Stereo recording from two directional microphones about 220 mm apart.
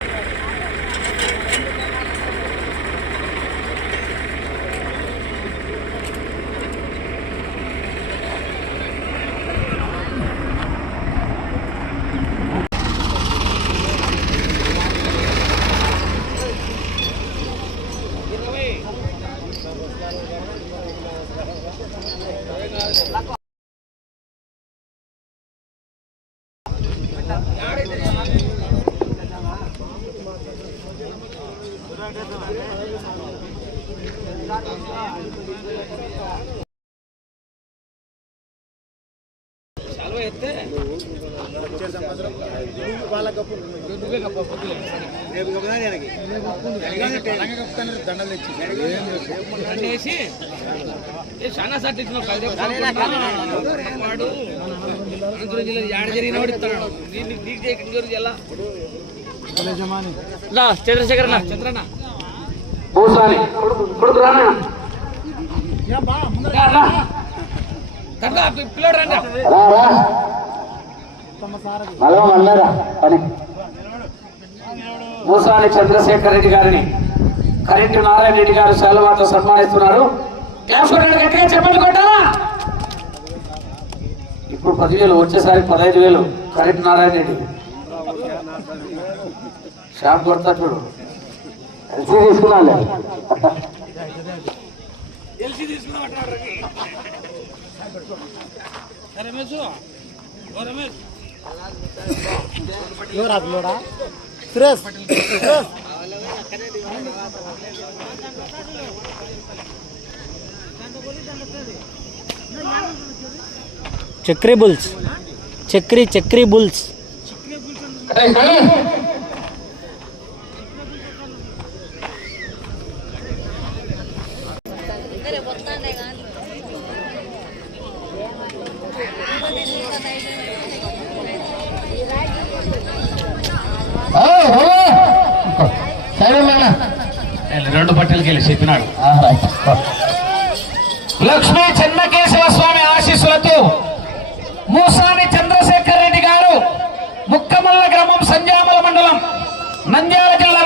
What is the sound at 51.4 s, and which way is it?
A man's voice, 45° right (ahead or behind).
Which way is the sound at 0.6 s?
60° left (ahead or behind).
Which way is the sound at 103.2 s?
35° left (ahead or behind).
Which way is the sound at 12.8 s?
20° right (ahead or behind).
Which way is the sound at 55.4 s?
45° right (ahead or behind).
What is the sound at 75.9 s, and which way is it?
A man's voice, 15° right (ahead or behind).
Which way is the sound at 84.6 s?
20° right (ahead or behind).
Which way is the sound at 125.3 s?
50° right (ahead or behind).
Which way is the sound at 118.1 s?
30° left (ahead or behind).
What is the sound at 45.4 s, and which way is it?
A man's voice, 40° right (ahead or behind).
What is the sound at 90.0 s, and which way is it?
A man's voice, 20° right (ahead or behind).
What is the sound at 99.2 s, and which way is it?
Speech, 35° right (ahead or behind).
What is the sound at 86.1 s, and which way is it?
A man's voice, 20° right (ahead or behind).